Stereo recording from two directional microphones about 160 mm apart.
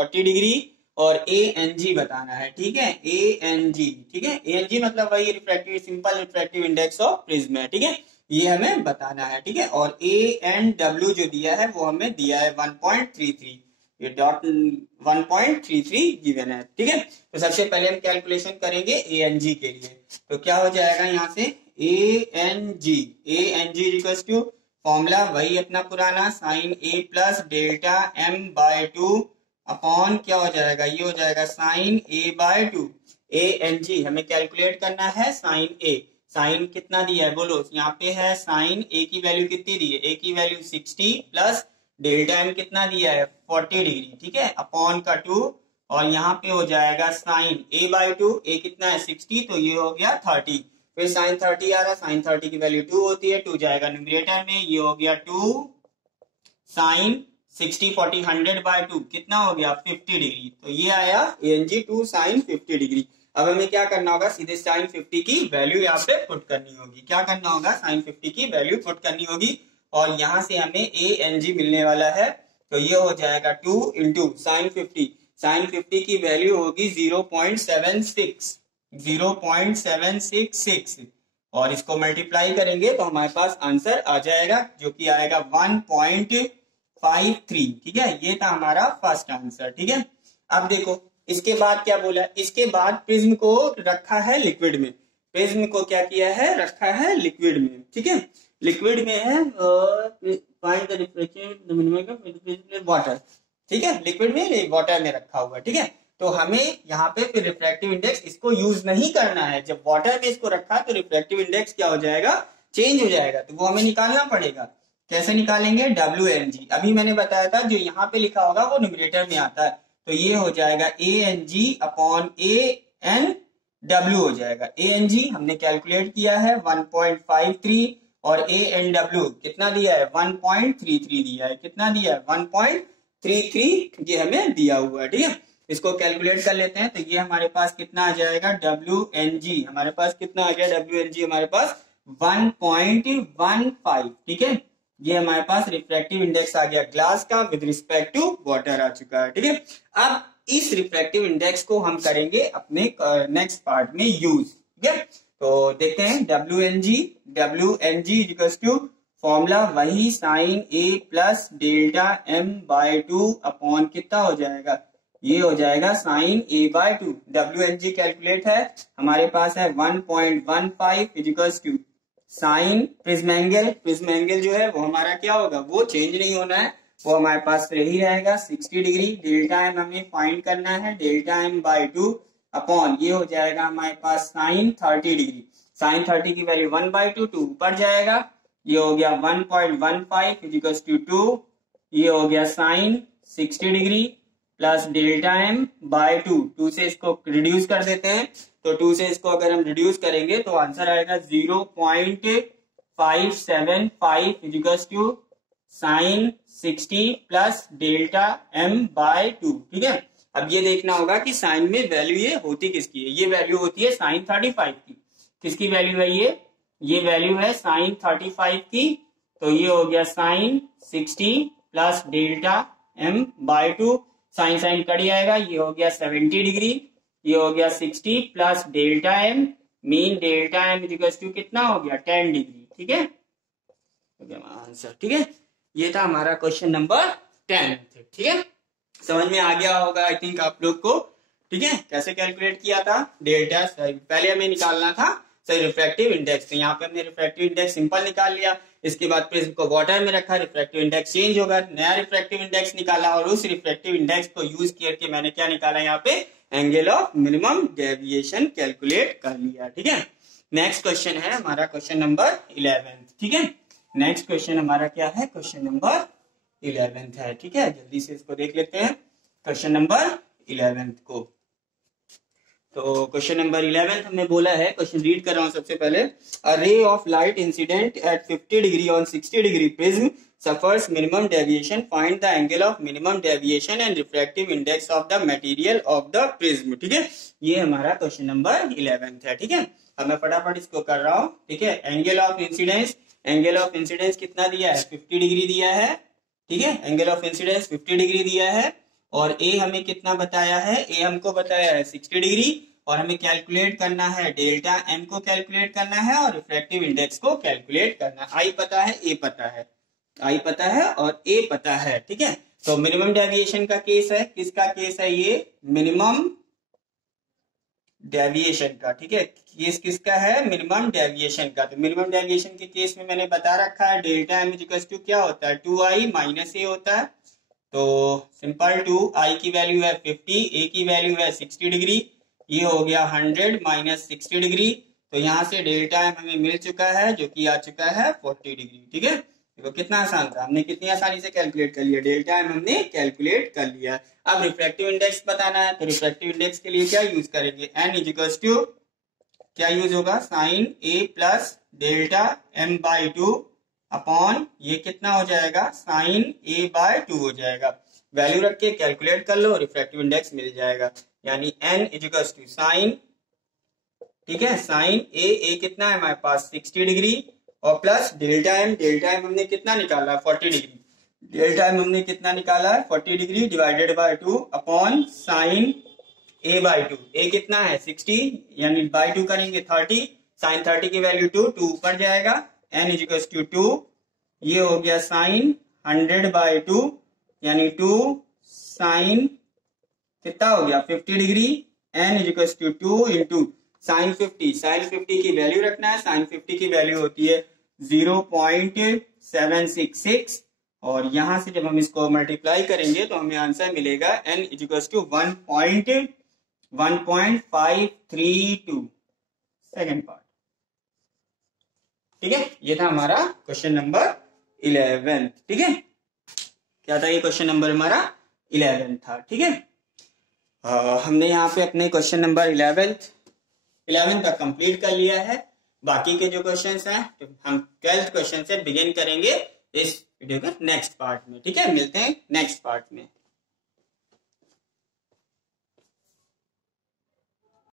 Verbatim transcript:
Forty degree और A N G बताना है, ठीक है, ए एन जी, ठीक है, ए एन जी मतलब वही refractive simple refractive index of prism है, ठीक है, ये हमें बताना है, ठीक है। और ए एन डब्ल्यू जो दिया है वो हमें दिया है वन पॉइंट थ्री थ्री, ये dot one point three three given है, ठीक है। तो सबसे पहले हम कैलकुलेशन करेंगे ए एन जी के लिए, तो क्या हो जाएगा यहाँ से A N G, A N G equals to formula वही अपना पुराना sign A plus delta M by two upon क्या हो जाएगा, ये हो जाएगा sign A by two. A N G हमें कैलकुलेट करना है साइन ए, साइन कितना दिया है बोलो, यहाँ पे है साइन ए की वैल्यू कितनी दी है, ए की value sixty plus delta M कितना दिया है फोर्टी डिग्री, ठीक है, अपॉन का टू, और यहाँ पे हो जाएगा साइन ए बाय टू, ए कितना है सिक्सटी, तो ये हो गया थर्टी, फिर साइन थर्टी आ रहा, साइन थर्टी की वैल्यू टू होती है, टू जाएगा न्यूमरेटर में, ये हो गया to sine sixty forty hundred by two कितना हो गया फिफ्टी डिग्री, तो ये आया A N G to sign fifty degree. अब हमें क्या करना होगा, सीधे साइन फिफ्टी की वैल्यू यहाँ पे पुट करनी होगी, क्या करना होगा, साइन फिफ्टी की वैल्यू पुट करनी होगी, और यहाँ से हमें ए एन जी मिलने वाला है, तो ये हो जाएगा two into sine fifty, sign fifty की वैल्यू होगी zero point seven six, zero point seven six six, और इसको मल्टीप्लाई करेंगे तो हमारे पास आंसर आ जाएगा जो कि आएगा वन पॉइंट फाइव थ्री, ठीक है, ये था हमारा फर्स्ट आंसर, ठीक है। अब देखो इसके बाद क्या बोला, इसके बाद प्रिज्म को रखा है लिक्विड में, प्रिज्म को क्या किया है, रखा है लिक्विड में, ठीक है, लिक्विड में है फाइंड द रिफ्रैक्टिव वाटर, ठीक है, लिक्विड में वाटर में रखा हुआ है, ठीक है। तो हमें यहाँ पे फिर रिफ्रैक्टिव इंडेक्स इसको यूज नहीं करना है, जब वाटर में इसको रखा तो रिफ्रैक्टिव इंडेक्स क्या हो जाएगा, चेंज हो जाएगा, तो वो हमें निकालना पड़ेगा। कैसे निकालेंगे, डब्ल्यू एन जी, अभी मैंने बताया था जो यहाँ पे लिखा होगा वो न्यूमरेटर में आता है, तो ये हो जाएगा A N G upon A N W हो जाएगा। ए एन जी हमने कैलकुलेट किया है वन पॉइंट फाइव थ्री और ए एन डब्ल्यू कितना दिया है वन पॉइंट थ्री थ्री दिया है, कितना दिया है वन पॉइंट थ्री थ्री, ये हमें दिया हुआ है, ठीक है। इसको कैलकुलेट कर लेते हैं, तो ये हमारे पास कितना आ जाएगा, डब्ल्यू एन जी हमारे पास कितना आ गया, डब्ल्यू एन जी हमारे पास वन पॉइंट वन फाइव, ठीक है, ये हमारे पास रिफ्रैक्टिव इंडेक्स आ गया ग्लास का विद रिस्पेक्ट टू वाटर आ चुका है, ठीक है। अब इस रिफ्रैक्टिव इंडेक्स को हम करेंगे अपने नेक्स्ट पार्ट में यूज, ठीक है। तो देखते हैं W N G, W N G equals to formula वही sign A plus delta M by two upon कितना हो जाएगा, ये हो जाएगा sign A by two. W N G calculate है हमारे पास है one point one five equals to sign prism angle, prism angle जो है वो हमारा क्या होगा, वो चेंज नहीं होना है, वो हमारे पास यही रहेगा सिक्सटी डिग्री। डेल्टा एम हमें फाइंड करना है, delta M by two upon ये हो जाएगा हमारे पास sine thirty degree, sine thirty की value one by two, to ऊपर जाएगा, ये हो गया one point one five equals to to, ये हो गया sine sixty degree plus delta M by two, to से इसको रिड्यूस कर देते हैं, तो टू से इसको अगर हम रिड्यूस करेंगे तो आंसर आएगा zero point five seven five equals to sine sixty plus delta M by two, ठीक है। अब ये देखना होगा कि साइन में वैल्यू ये होती किसकी है, ये वैल्यू होती है साइन थर्टी फाइव की, किसकी वैल्यू है ये, ये वैल्यू है साइन थर्टी फाइव की, तो ये हो गया sine sixty plus delta M by two, sign sign cut जाएगा, ये हो गया सेवेंटी डिग्री, ये हो गया sixty plus delta M, mean delta M equals to कितना हो गया टेन डिग्री, ठीक है, आंसर। ठीक है, ये था हमारा क्वेश्चन नंबर टेन। ठीक है, समझ में आ गया होगा आई थिंक आप लोग को। ठीक है, कैसे कैलकुलेट किया था डेल्टा, पहले हमें निकालना था सही रिफ्रैक्टिव इंडेक्स, तो यहाँ पे हमने रिफ्रैक्टिव इंडेक्स सिंपल निकाल लिया। इसके बाद प्रिज्म को वाटर में रखा, रिफ्रैक्टिव इंडेक्स चेंज होगा, नया रिफ्रैक्टिव इंडेक्स निकाला और उस रिफ्रैक्टिव इंडेक्स को यूज करके मैंने क्या निकाला यहाँ पे angle of minimum deviation calculate कर लिया। ठीक है, नेक्स्ट क्वेश्चन है हमारा क्वेश्चन नंबर इलेवन। ठीक है, नेक्स्ट क्वेश्चन हमारा क्या है, क्वेश्चन नंबर इलेवेंथ है। ठीक है, जल्दी से इसको देख लेते हैं क्वेश्चन नंबर इलेवेंथ को। तो क्वेश्चन नंबर इलेवेंथ हमने बोला है, क्वेश्चन रीड कर रहा हूं सबसे पहले। अ ray of light incident at fifty degree on sixty degree prism suffers minimum deviation, find the angle of minimum deviation and refractive index of the material of the prism. ठीक है, ये हमारा question number eleventh है। ठीक है, अब मैं फटाफट इसको कर रहा हूँ। ठीक है, angle of incidence, angle of incidence कितना दिया है, फिफ्टी डिग्री दिया है। ठीक है, angle of incidence fifty degree दिया है और ए हमें कितना बताया है, ए हमको बताया है सिक्सटी डिग्री और हमें कैलकुलेट करना है डेल्टा एम को कैलकुलेट करना है और रिफ्रैक्टिव इंडेक्स को कैलकुलेट करना है। आई पता है, ए पता है, आई पता है और ए पता है। ठीक है, तो मिनिमम डेविएशन का केस है, किसका केस है ये, मिनिमम डेविएशन का। ठीक है, केस किसका है, मिनिमम डेविएशन का। तो मिनिमम डेविएशन के केस में मैंने बता रखा है डेल्टा एम इक्वल्स टू क्या होता है, टू आई माइनस ए होता है। तो सिंपल टू आई की वैल्यू है फिफ्टी, ए की वैल्यू है सिक्सटी डिग्री, ये हो गया हंड्रेड माइनस सिक्सटी डिग्री। तो यहाँ से डेल्टा एम हमें मिल चुका है जो कि आ चुका है फोर्टी डिग्री। ठीक है, देखो कितना आसान था, हमने कितनी आसानी से कैलकुलेट कर लिया, डेल्टा एम हमने कैलकुलेट कर लिया। अब रिफ्रैक्टिव इंडेक्स बताना है, तो रिफ्रैक्टिव इंडेक्स के लिए क्या यूज करेंगे, एन इक्वल्स टू क्या यूज होगा, sign A plus delta M by two upon ये कितना हो जाएगा, साइन ए बाय टू हो जाएगा। वैल्यू रख के कैलकुलेट कर लो, रिफ्रैक्टिव इंडेक्स मिल जाएगा, यानी एन इक्वल्स टू साइन, ठीक है, साइन ए, ए कितना है हमारे पास सिक्सटी डिग्री और plus delta M, delta M हमने कितना निकाला फोर्टी डिग्री, डेल्टा एम हमने कितना निकाला है forty degree divided by two upon sine A by two, ए कितना है सिक्सटी यानी बाय टू करेंगे थर्टी, साइन थर्टी की वैल्यू टू, टू ऊपर जाएगा, एन इक्वल्स टू टू, ये हो गया साइन हंड्रेड बाय टू यानी टू साइन कितना हो गया fifty degree, N equals to two into sine fifty, sign fifty की वैल्यू रखना है, साइन फिफ्टी की वैल्यू होती है zero point seven six six और यहां से जब हम इसको मल्टीप्लाई करेंगे तो हमें आंसर मिलेगा N equals to one point one point five three to, second part. ठीक है, ये था हमारा क्वेश्चन नंबर इलेवन। ठीक है, क्या था ये क्वेश्चन नंबर हमारा इलेवन था। ठीक है, आ, हमने यहाँ पे अपने क्वेश्चन नंबर इलेवेंथ इलेवन तक कंप्लीट कर लिया है। बाकी के जो क्वेश्चंस हैं तो हम ट्वेल्थ क्वेश्चन से बिगिन करेंगे इस वीडियो के नेक्स्ट पार्ट में। ठीक है, मिलते हैं नेक्स्ट पार्ट में।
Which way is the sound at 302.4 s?
25° right (ahead or behind).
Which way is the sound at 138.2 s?
20° right (ahead or behind).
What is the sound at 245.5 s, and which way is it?
A man's voice, 15° right (ahead or behind).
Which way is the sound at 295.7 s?
30° right (ahead or behind).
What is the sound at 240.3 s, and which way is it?
Speech, 55° right (ahead or behind).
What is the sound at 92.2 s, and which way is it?
Speech, 25° right (ahead or behind).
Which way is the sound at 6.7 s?
50° right (ahead or behind).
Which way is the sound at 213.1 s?
20° right (ahead or behind).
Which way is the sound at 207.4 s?
20° right (ahead or behind).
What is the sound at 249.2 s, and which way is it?
A man's voice, 15° right (ahead or behind).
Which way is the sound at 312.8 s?
25° right (ahead or behind).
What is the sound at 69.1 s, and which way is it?
Speech, 20° right (ahead or behind).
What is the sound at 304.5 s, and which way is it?
Speech, 45° right (ahead or behind).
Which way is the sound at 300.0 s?
25° right (ahead or behind).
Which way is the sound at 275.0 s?
45° right (ahead or behind).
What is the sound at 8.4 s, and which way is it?
Speech, 30° right (ahead or behind).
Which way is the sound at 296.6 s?
45° right (ahead or behind).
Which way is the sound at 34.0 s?
25° right (ahead or behind).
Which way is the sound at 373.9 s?
30° right (ahead or behind).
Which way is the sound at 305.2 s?
20° right (ahead or behind).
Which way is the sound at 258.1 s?
65° right (ahead or behind).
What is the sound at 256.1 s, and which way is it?
Speech, 50° right (ahead or behind).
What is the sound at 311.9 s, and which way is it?
Speech, 50° right (ahead or behind).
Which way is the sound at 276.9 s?
35° right (ahead or behind).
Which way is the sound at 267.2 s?
50° right (ahead or behind).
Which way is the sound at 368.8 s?
25° right (ahead or behind).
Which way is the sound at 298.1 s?
25° right (ahead or behind).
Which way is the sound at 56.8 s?
25° right (ahead or behind).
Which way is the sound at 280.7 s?
40° right (ahead or behind).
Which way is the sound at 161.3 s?
15° right (ahead or behind).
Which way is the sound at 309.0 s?
60° right (ahead or behind).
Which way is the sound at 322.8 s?
25° right (ahead or behind).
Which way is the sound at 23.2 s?
25° right (ahead or behind).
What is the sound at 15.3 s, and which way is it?
Speech, 50° right (ahead or behind).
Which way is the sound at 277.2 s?
10° right (ahead or behind).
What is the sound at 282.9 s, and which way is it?
Speech, 35° right (ahead or behind).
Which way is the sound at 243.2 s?
60° right (ahead or behind).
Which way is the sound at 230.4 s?
10° right (ahead or behind).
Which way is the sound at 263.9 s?
15° right (ahead or behind).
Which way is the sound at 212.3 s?
55° right (ahead or behind).